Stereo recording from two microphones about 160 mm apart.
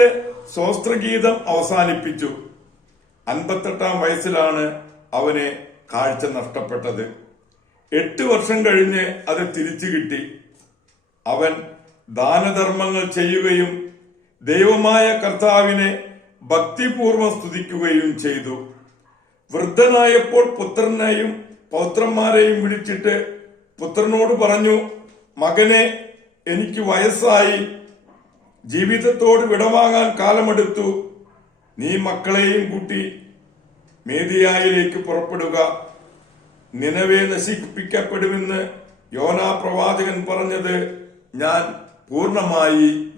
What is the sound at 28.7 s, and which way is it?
A man's voice, 25° left (ahead or behind).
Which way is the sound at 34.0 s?
20° left (ahead or behind).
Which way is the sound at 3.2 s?
20° left (ahead or behind).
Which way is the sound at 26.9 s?
25° left (ahead or behind).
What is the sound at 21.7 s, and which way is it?
A man's voice, 25° left (ahead or behind).